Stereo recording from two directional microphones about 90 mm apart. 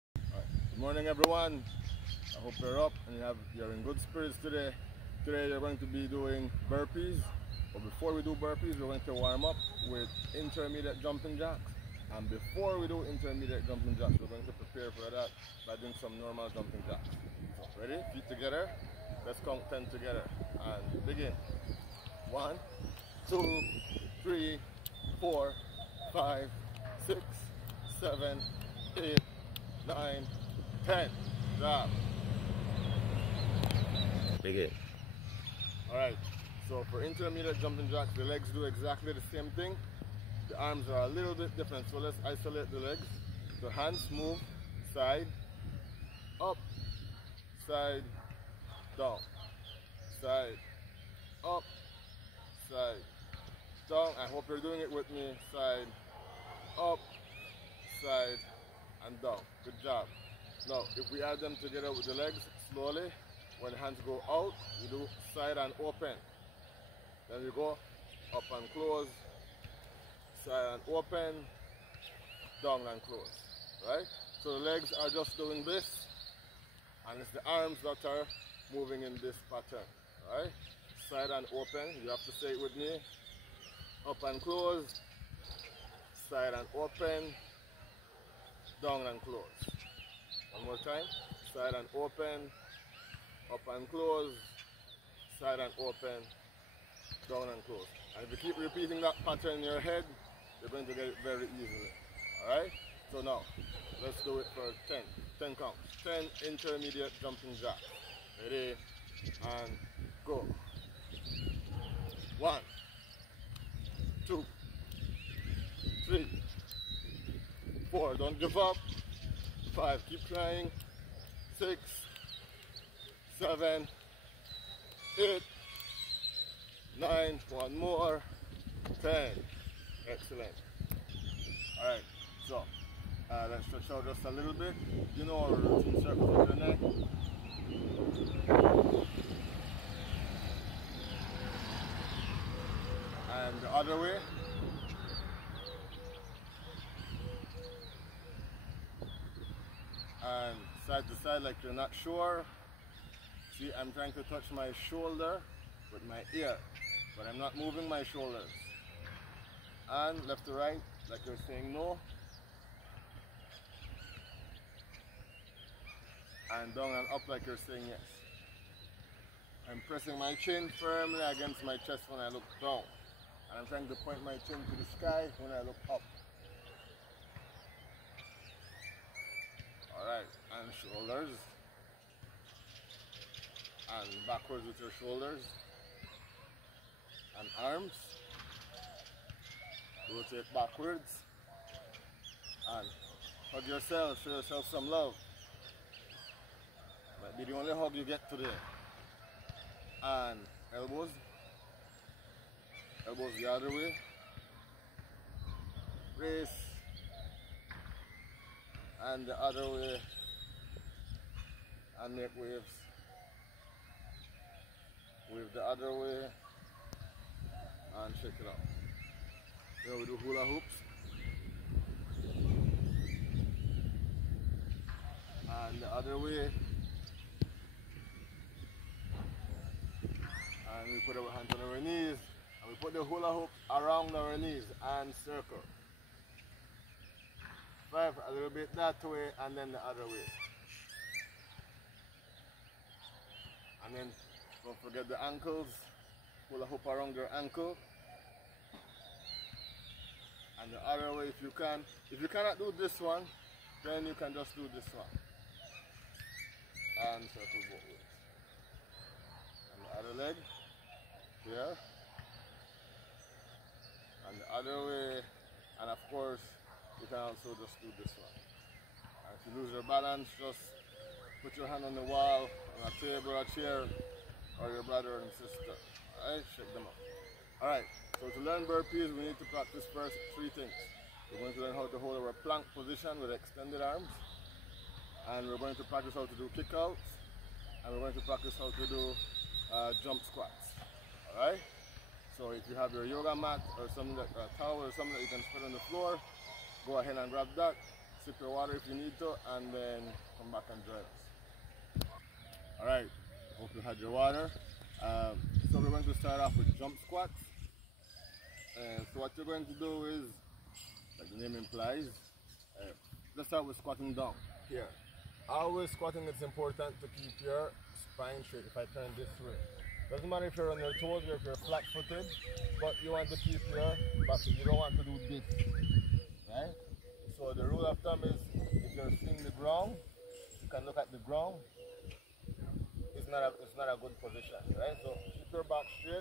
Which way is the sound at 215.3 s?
25° right (ahead or behind).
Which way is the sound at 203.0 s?
15° right (ahead or behind).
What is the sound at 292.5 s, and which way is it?
Speech, 20° right (ahead or behind).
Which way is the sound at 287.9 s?
15° right (ahead or behind).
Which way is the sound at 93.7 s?
10° right (ahead or behind).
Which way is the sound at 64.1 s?
5° right (ahead or behind).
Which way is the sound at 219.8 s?
25° right (ahead or behind).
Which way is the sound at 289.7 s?
25° right (ahead or behind).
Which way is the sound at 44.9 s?
15° right (ahead or behind).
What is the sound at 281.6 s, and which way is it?
Speech, 20° right (ahead or behind).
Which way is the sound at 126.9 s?
15° right (ahead or behind).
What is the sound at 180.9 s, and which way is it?
Speech, 15° right (ahead or behind).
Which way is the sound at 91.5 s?
5° right (ahead or behind).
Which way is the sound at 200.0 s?
25° right (ahead or behind).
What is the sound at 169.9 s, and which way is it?
Speech, 20° right (ahead or behind).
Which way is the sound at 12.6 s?
10° right (ahead or behind).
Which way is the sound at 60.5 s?
15° right (ahead or behind).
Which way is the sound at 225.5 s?
15° right (ahead or behind).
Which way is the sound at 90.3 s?
5° left (ahead or behind).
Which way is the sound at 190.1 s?
20° right (ahead or behind).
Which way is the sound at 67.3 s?
5° right (ahead or behind).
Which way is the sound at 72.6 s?
15° right (ahead or behind).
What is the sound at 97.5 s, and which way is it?
Speech, 15° right (ahead or behind).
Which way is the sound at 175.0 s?
25° right (ahead or behind).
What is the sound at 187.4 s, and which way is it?
Speech, 20° right (ahead or behind).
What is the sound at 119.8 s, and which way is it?
Speech, 15° right (ahead or behind).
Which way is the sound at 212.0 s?
20° right (ahead or behind).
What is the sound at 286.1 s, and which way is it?
Speech, 25° right (ahead or behind).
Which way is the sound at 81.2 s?
Centre (ahead or behind).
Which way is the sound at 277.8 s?
10° right (ahead or behind).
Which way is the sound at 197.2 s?
15° right (ahead or behind).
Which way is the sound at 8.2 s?
15° right (ahead or behind).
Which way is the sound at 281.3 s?
5° right (ahead or behind).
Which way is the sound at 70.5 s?
10° right (ahead or behind).